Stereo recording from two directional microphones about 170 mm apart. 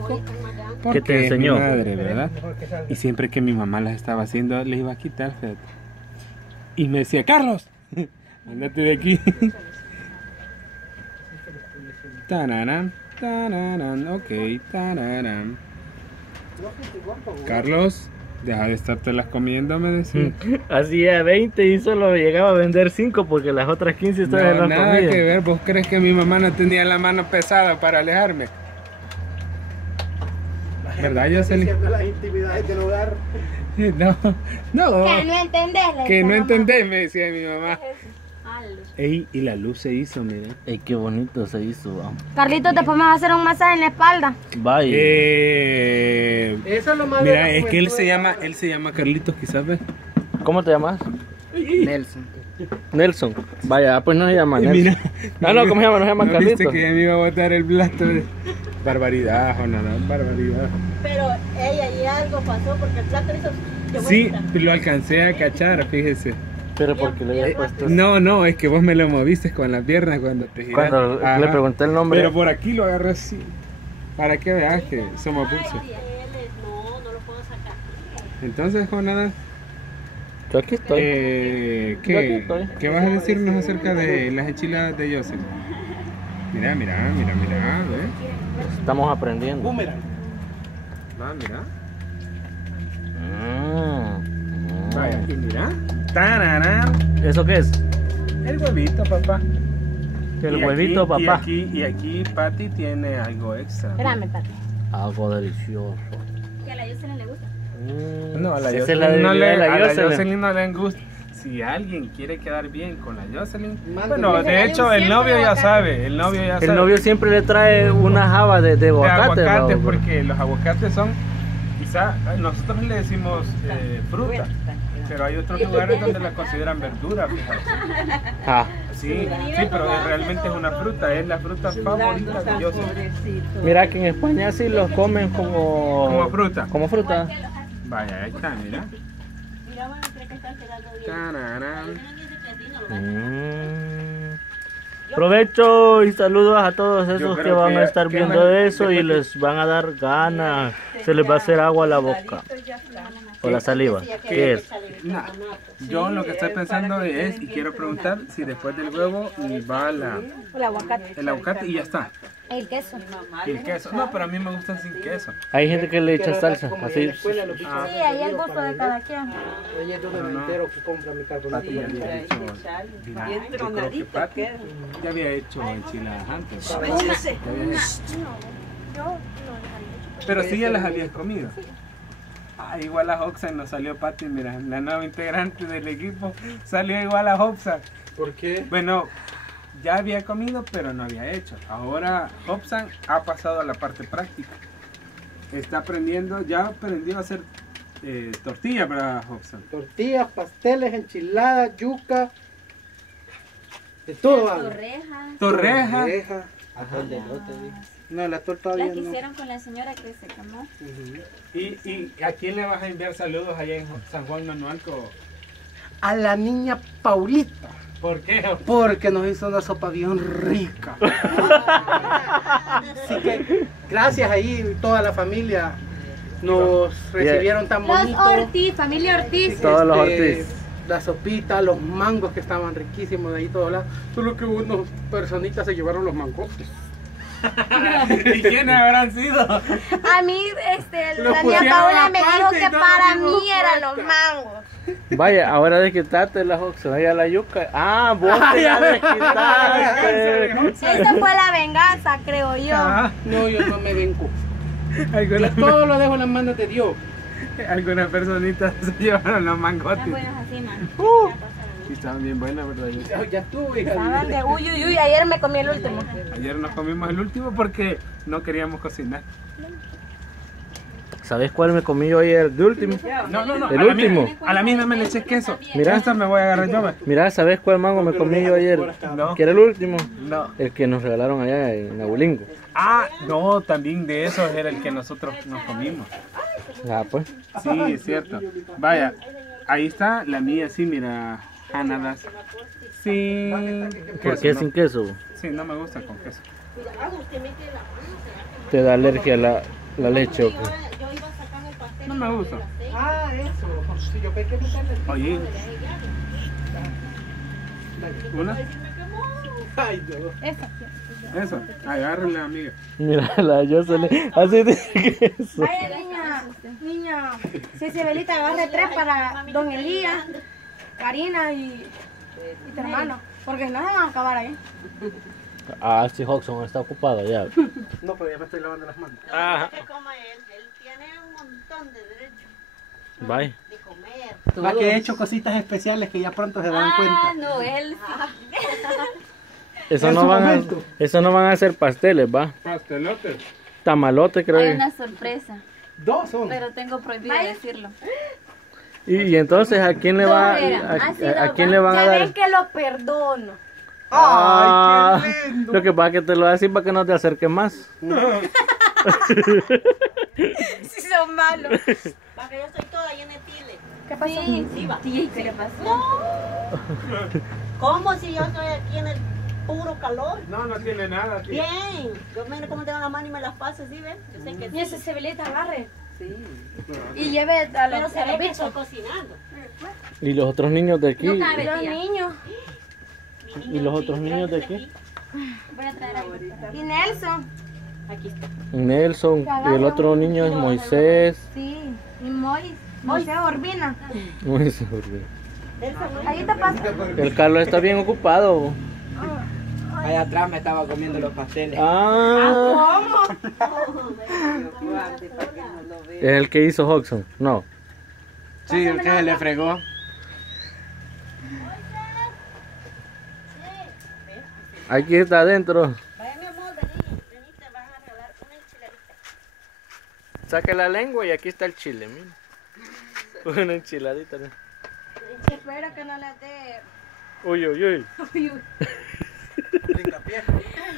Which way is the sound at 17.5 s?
70° right (ahead or behind).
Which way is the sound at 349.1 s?
15° right (ahead or behind).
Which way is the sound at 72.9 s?
40° right (ahead or behind).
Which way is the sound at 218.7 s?
Centre (ahead or behind).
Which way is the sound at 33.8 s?
70° right (ahead or behind).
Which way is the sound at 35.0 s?
45° left (ahead or behind).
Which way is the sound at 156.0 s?
Centre (ahead or behind).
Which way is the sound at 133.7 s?
20° right (ahead or behind).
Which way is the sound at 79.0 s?
55° right (ahead or behind).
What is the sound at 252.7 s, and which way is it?
Speech, 5° left (ahead or behind).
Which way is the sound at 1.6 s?
50° right (ahead or behind).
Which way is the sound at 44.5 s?
60° right (ahead or behind).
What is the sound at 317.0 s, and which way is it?
Speech, 55° right (ahead or behind).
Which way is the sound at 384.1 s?
40° right (ahead or behind).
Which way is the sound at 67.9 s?
70° right (ahead or behind).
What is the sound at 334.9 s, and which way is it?
Speech, 10° left (ahead or behind).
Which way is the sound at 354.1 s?
10° right (ahead or behind).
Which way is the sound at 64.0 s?
70° right (ahead or behind).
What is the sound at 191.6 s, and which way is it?
Speech, 20° left (ahead or behind).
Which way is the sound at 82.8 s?
75° right (ahead or behind).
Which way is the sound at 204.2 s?
65° right (ahead or behind).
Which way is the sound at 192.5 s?
5° left (ahead or behind).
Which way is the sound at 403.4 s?
15° right (ahead or behind).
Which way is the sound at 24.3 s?
75° right (ahead or behind).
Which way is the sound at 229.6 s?
15° right (ahead or behind).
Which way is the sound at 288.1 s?
5° left (ahead or behind).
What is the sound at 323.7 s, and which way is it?
Speech, 40° right (ahead or behind).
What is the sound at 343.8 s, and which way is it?
Speech, centre (ahead or behind).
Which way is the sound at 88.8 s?
5° right (ahead or behind).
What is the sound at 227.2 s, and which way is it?
Speech, 15° right (ahead or behind).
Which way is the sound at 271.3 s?
15° right (ahead or behind).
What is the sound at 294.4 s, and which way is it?
Speech, 10° right (ahead or behind).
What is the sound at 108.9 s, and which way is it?
Speech, 15° right (ahead or behind).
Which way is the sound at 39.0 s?
55° right (ahead or behind).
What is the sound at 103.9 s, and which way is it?
Speech, 25° right (ahead or behind).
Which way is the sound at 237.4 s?
55° left (ahead or behind).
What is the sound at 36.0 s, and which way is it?
Speech, 55° right (ahead or behind).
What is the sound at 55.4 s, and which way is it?
A man's voice, 10° right (ahead or behind).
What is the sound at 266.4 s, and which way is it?
Speech, 5° left (ahead or behind).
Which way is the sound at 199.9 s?
65° right (ahead or behind).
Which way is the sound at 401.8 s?
35° right (ahead or behind).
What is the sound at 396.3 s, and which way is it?
Speech, 5° left (ahead or behind).